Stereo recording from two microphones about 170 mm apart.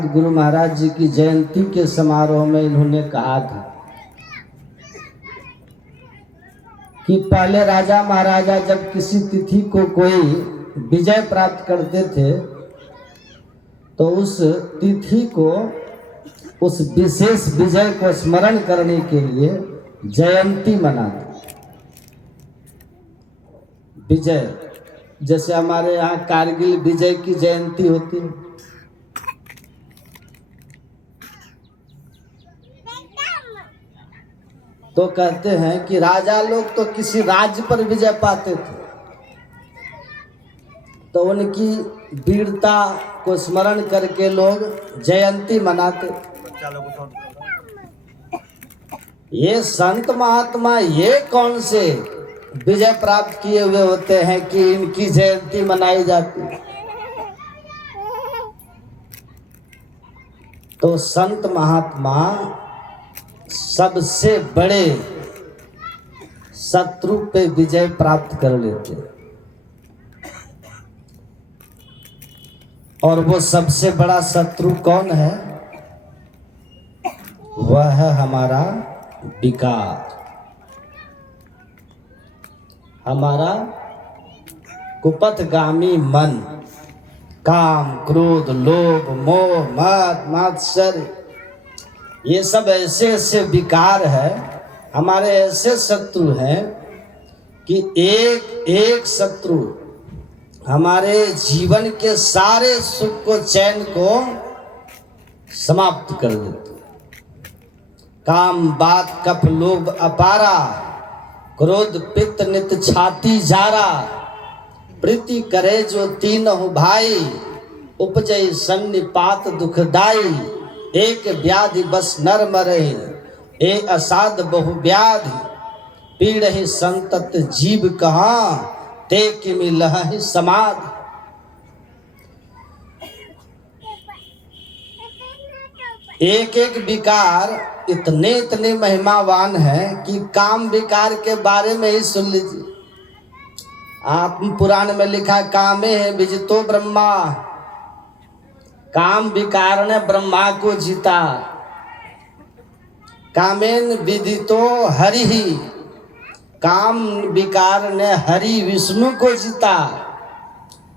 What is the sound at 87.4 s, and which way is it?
Speech, 35° right (ahead or behind).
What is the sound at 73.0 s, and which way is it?
Speech, 35° right (ahead or behind).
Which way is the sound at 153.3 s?
30° right (ahead or behind).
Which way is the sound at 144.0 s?
30° right (ahead or behind).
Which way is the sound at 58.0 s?
50° right (ahead or behind).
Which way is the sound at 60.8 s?
35° right (ahead or behind).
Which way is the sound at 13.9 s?
35° right (ahead or behind).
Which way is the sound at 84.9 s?
35° right (ahead or behind).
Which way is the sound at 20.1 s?
35° right (ahead or behind).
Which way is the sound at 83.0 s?
35° right (ahead or behind).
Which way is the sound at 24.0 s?
35° right (ahead or behind).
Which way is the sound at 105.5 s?
30° right (ahead or behind).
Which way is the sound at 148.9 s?
30° right (ahead or behind).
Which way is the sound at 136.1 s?
30° right (ahead or behind).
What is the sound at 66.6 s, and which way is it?
Speech, 35° right (ahead or behind).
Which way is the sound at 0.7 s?
35° right (ahead or behind).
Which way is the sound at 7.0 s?
35° right (ahead or behind).